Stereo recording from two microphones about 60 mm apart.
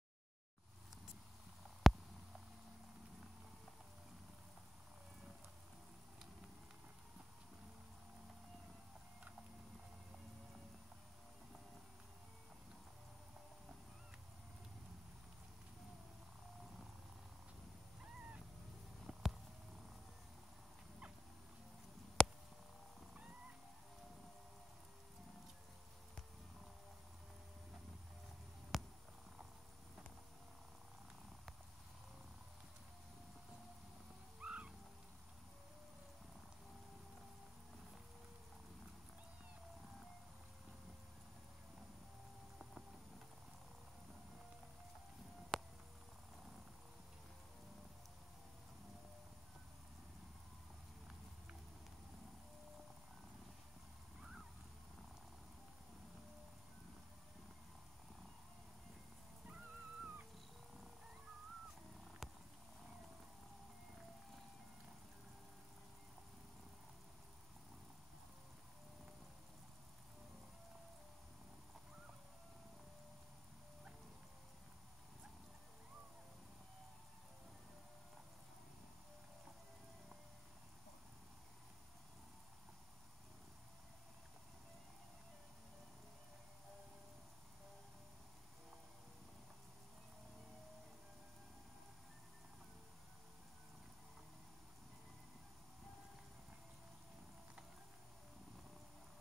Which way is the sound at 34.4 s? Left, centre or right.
Centre.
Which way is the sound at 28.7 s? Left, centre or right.
Centre.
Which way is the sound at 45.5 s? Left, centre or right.
Centre.